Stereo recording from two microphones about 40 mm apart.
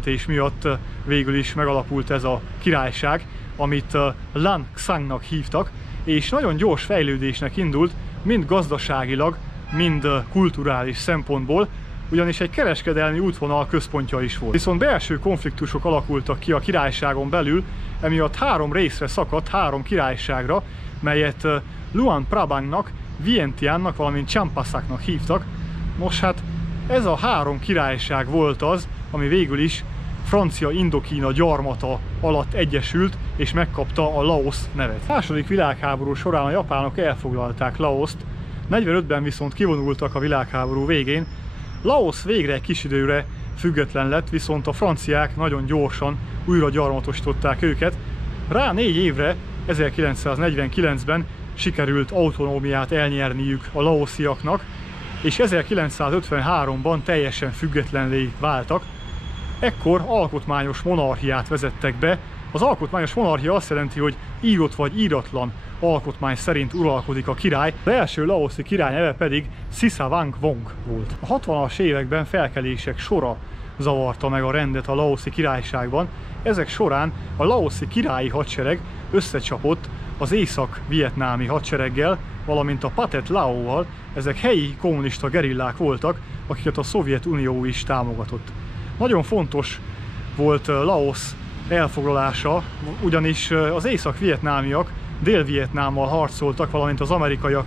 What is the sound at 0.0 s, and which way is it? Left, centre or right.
Speech, left.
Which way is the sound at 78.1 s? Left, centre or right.
Left.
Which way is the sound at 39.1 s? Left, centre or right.
Centre.